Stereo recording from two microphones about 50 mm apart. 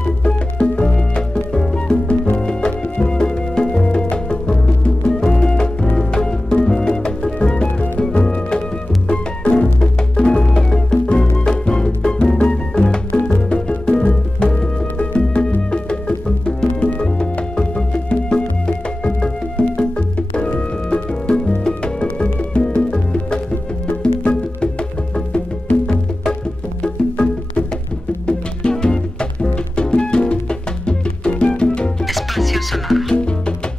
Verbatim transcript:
Espacio sonoro.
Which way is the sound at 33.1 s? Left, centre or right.
Left.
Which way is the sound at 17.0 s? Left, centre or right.
Centre.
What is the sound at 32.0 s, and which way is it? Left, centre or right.
Music, centre.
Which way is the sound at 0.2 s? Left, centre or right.
Left.